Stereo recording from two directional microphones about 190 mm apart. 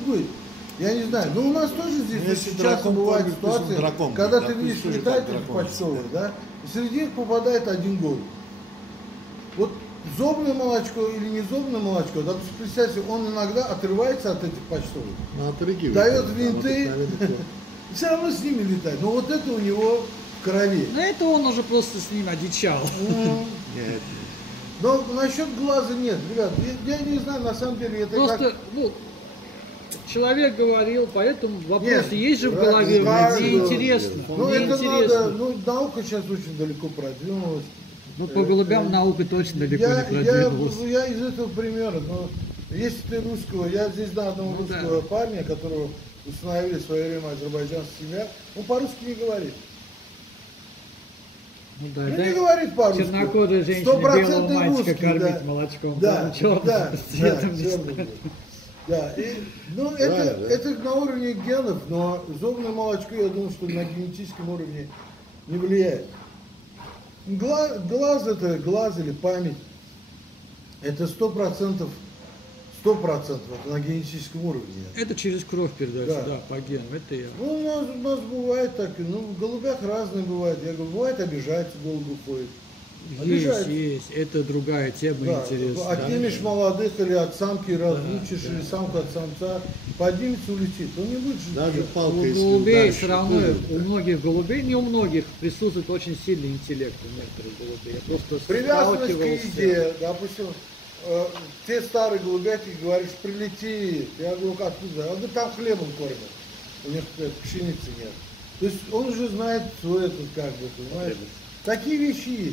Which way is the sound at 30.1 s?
60° left (ahead or behind).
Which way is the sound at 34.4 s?
Centre (ahead or behind).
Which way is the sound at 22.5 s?
55° left (ahead or behind).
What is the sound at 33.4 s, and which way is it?
Speech, 55° left (ahead or behind).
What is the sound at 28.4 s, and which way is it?
Speech, 60° left (ahead or behind).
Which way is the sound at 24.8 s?
Centre (ahead or behind).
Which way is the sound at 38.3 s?
60° left (ahead or behind).